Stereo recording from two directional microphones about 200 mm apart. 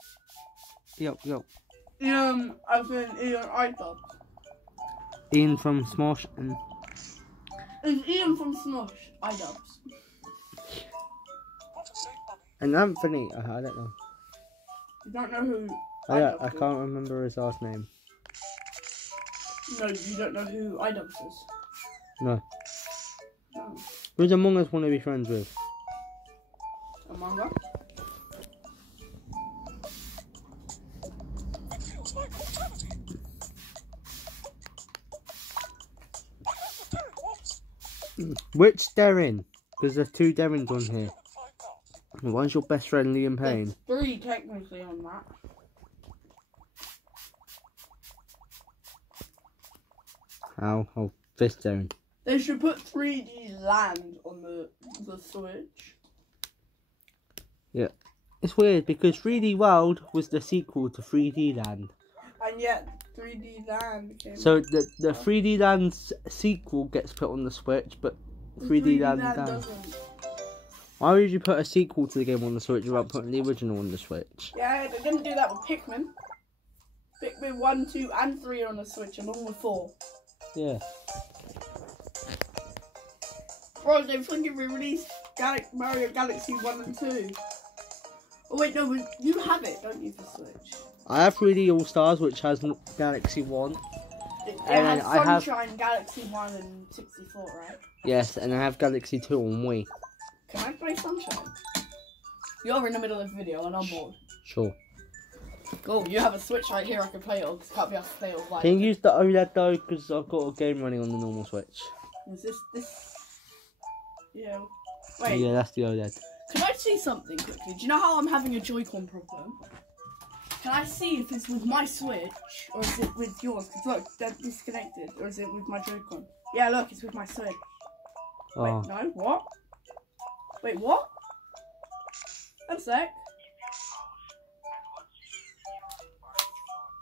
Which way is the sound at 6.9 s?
20° right (ahead or behind).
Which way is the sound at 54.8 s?
25° right (ahead or behind).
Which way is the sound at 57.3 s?
Centre (ahead or behind).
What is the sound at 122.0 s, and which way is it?
Speech, 30° right (ahead or behind).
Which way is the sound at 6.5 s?
20° right (ahead or behind).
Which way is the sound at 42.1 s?
10° left (ahead or behind).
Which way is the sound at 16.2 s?
10° left (ahead or behind).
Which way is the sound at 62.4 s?
10° right (ahead or behind).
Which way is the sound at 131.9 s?
25° right (ahead or behind).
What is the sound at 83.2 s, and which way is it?
Music, 25° right (ahead or behind).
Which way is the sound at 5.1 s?
10° left (ahead or behind).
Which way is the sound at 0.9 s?
5° right (ahead or behind).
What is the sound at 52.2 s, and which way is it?
Speech, 15° right (ahead or behind).